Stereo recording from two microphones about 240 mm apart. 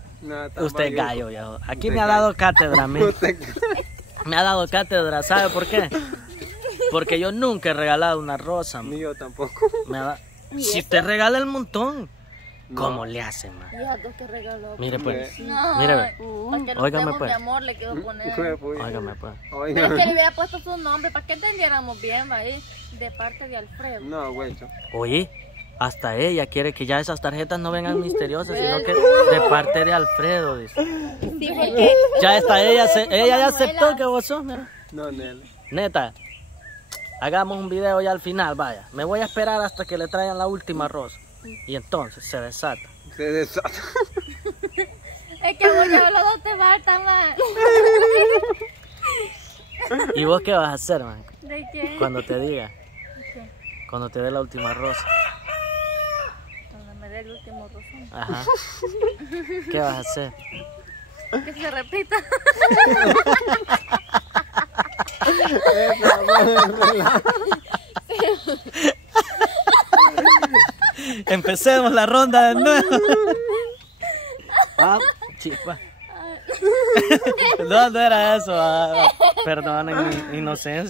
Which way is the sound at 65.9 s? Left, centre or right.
Centre.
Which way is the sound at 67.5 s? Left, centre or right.
Centre.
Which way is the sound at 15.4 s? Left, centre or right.
Centre.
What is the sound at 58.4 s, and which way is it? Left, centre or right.
Speech, centre.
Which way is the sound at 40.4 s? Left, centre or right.
Centre.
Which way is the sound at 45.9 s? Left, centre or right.
Right.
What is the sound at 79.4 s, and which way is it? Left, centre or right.
Speech, centre.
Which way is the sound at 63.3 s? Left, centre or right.
Centre.